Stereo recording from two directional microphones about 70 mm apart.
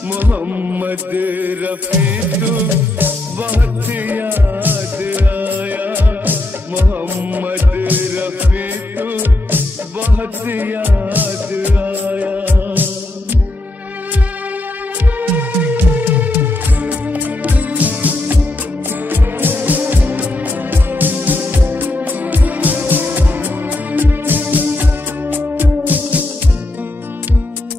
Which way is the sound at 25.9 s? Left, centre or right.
Right.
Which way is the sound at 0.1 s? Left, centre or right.
Right.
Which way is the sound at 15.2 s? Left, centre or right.
Right.